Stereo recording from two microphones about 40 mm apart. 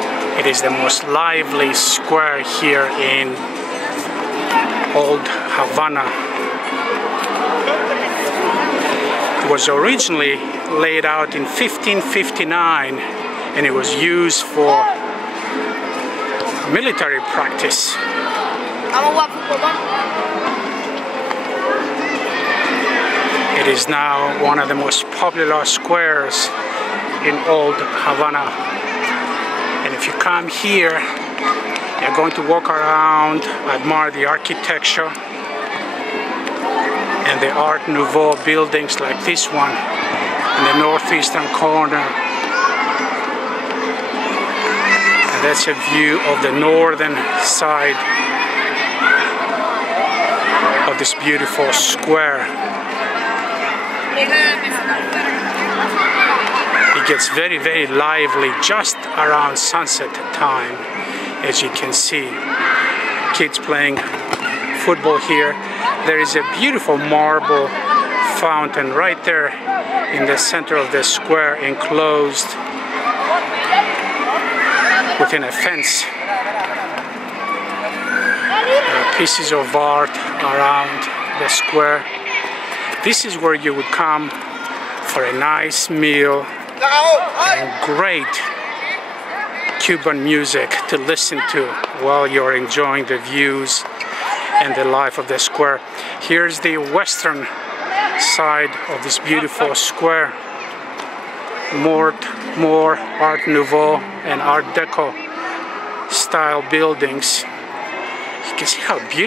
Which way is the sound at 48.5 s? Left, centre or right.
Centre.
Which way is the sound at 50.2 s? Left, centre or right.
Centre.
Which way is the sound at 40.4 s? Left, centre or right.
Centre.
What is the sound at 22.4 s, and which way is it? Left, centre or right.
Speech, centre.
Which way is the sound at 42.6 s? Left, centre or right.
Centre.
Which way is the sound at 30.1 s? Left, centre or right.
Centre.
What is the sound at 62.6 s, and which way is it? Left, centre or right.
Speech, centre.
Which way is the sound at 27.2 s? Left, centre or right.
Centre.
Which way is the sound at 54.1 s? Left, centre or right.
Centre.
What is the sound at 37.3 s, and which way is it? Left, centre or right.
Speech, centre.